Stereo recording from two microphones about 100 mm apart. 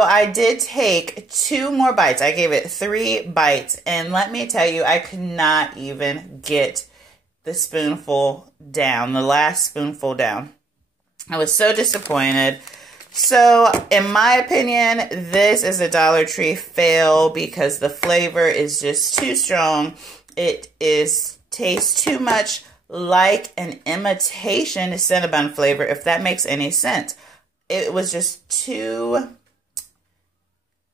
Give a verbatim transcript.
I did take two more bites. I gave it three bites, and let me tell you, I could not even get the spoonful down, the last spoonful down. I was so disappointed. So, in my opinion, this is a Dollar Tree fail because the flavor is just too strong. It is tastes too much like an imitation Cinnabon flavor, if that makes any sense. It was just too...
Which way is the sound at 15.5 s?
5° left (ahead or behind).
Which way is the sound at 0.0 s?
Centre (ahead or behind).